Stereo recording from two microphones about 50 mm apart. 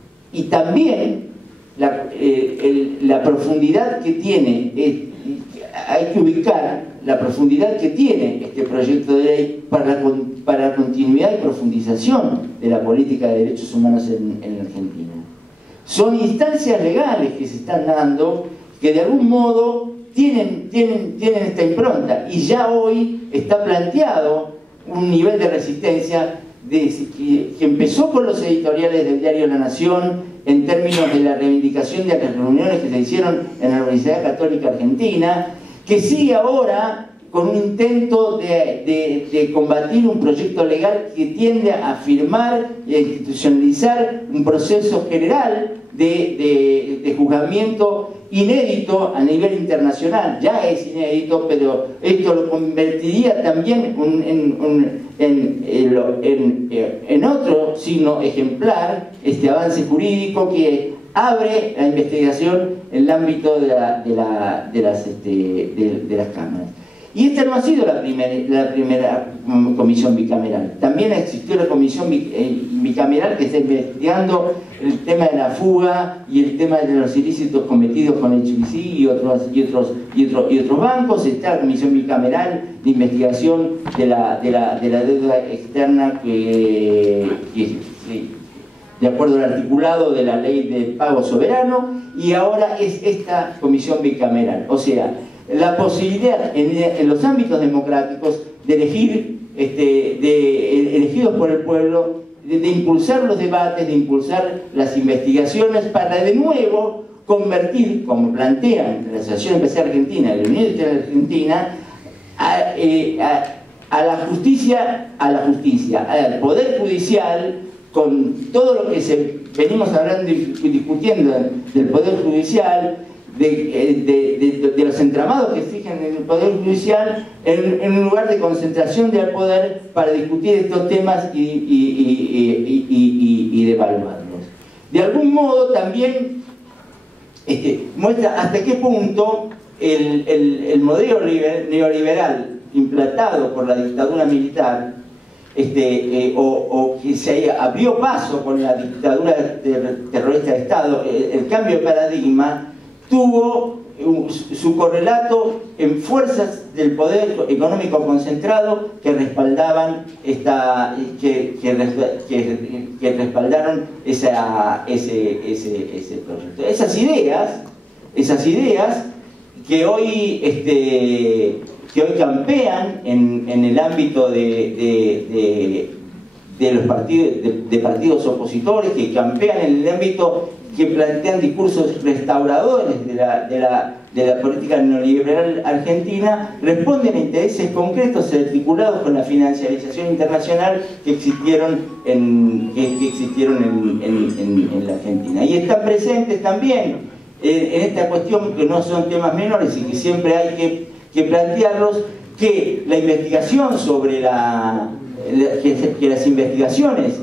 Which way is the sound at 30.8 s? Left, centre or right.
Centre.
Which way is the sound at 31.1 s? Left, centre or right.
Centre.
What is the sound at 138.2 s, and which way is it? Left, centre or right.
A man's voice, centre.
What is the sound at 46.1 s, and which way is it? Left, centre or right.
Mantra, centre.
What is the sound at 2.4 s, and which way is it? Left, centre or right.
Speech, right.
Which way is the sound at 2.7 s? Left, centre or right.
Centre.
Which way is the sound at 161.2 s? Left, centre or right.
Centre.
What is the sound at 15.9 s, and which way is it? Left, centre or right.
Speech, centre.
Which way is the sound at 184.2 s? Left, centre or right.
Centre.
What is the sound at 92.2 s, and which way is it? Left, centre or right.
A man's voice, centre.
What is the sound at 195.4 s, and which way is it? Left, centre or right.
A man's voice, centre.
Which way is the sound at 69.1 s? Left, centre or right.
Centre.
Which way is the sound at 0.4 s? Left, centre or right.
Centre.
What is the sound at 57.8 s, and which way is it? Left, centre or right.
Mantra, centre.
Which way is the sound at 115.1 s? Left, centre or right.
Centre.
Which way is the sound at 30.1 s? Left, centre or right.
Centre.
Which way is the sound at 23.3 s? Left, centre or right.
Centre.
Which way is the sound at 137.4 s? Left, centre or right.
Centre.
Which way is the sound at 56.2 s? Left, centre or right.
Centre.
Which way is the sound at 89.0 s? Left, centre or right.
Centre.